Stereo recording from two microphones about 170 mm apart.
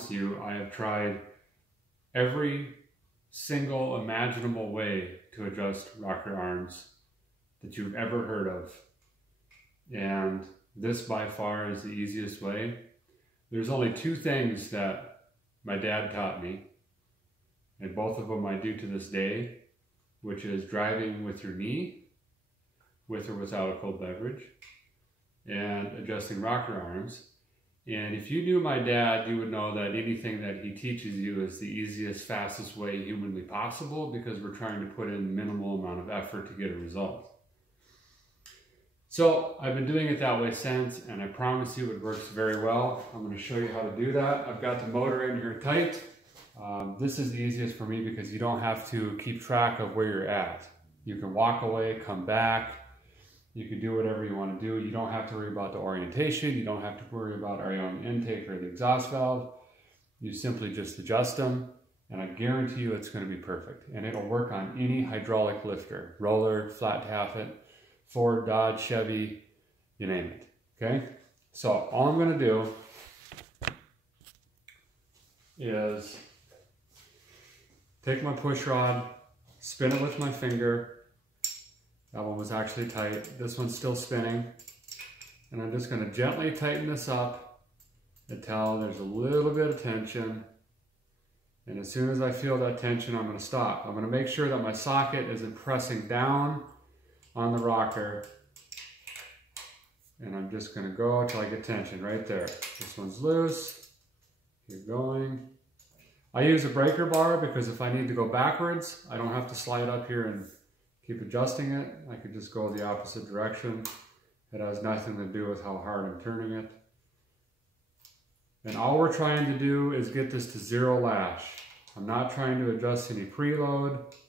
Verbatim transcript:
you, I have tried every single imaginable way to adjust rocker arms that you've ever heard of. And this by far is the easiest way. There's only two things that my dad taught me, and both of them I do to this day, which is driving with your knee, with or without a cold beverage, and adjusting rocker arms. And if you knew my dad, you would know that anything that he teaches you is the easiest, fastest way humanly possible, because we're trying to put in minimal amount of effort to get a result. So I've been doing it that way since, and I promise you it works very well. I'm going to show you how to do that. I've got the motor in here tight. Um, this is the easiest for me because you don't have to keep track of where you're at. You can walk away, come back. You can do whatever you want to do. You don't have to worry about the orientation. You don't have to worry about are you on the intake or the exhaust valve. You simply just adjust them, and I guarantee you it's going to be perfect. And it'll work on any hydraulic lifter, roller, flat taffet, Ford, Dodge, Chevy, you name it. Okay? So all I'm going to do is take my push rod, spin it with my finger. That one was actually tight. This one's still spinning. And I'm just going to gently tighten this up until there's a little bit of tension. And as soon as I feel that tension, I'm going to stop. I'm going to make sure that my socket isn't pressing down on the rocker. And I'm just going to go until I get tension right there. This one's loose. Keep going. I use a breaker bar because if I need to go backwards, I don't have to slide up here and keep adjusting it. I could just go the opposite direction. It has nothing to do with how hard I'm turning it. And all we're trying to do is get this to zero lash. I'm not trying to adjust any preload.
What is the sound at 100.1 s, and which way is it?
Speech, 15° right (ahead or behind).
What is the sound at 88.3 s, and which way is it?
Speech, 15° right (ahead or behind).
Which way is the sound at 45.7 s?
15° right (ahead or behind).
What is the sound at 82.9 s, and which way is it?
Speech, 15° right (ahead or behind).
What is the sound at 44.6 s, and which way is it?
Speech, centre (ahead or behind).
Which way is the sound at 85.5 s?
15° right (ahead or behind).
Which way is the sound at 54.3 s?
10° right (ahead or behind).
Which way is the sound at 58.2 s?
15° right (ahead or behind).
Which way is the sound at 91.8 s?
15° right (ahead or behind).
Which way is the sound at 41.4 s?
10° left (ahead or behind).